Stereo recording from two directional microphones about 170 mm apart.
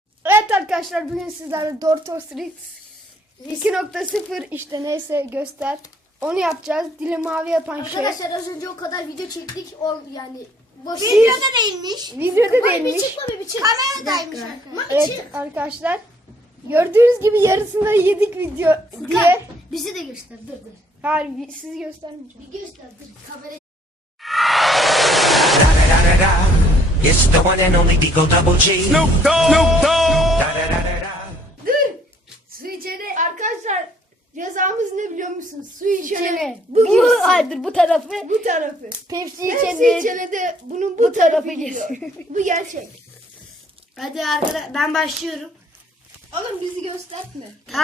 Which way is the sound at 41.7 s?
50° right (ahead or behind).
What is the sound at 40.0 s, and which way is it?
Speech, 50° right (ahead or behind).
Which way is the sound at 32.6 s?
60° right (ahead or behind).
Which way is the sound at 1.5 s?
20° right (ahead or behind).